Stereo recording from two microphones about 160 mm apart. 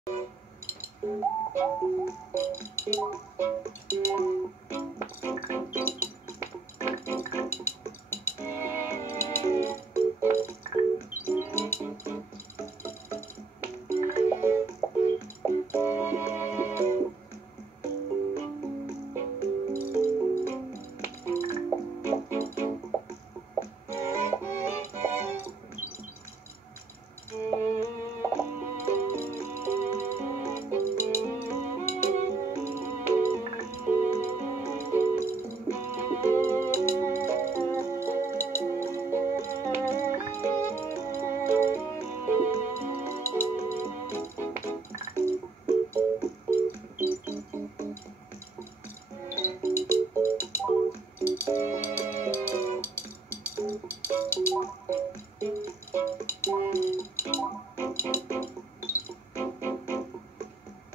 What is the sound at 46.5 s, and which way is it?
Music, 15° right (ahead or behind).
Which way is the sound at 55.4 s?
15° right (ahead or behind).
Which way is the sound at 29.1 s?
15° right (ahead or behind).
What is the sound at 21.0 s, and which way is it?
Music, 15° right (ahead or behind).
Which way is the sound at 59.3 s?
15° left (ahead or behind).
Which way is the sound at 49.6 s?
15° right (ahead or behind).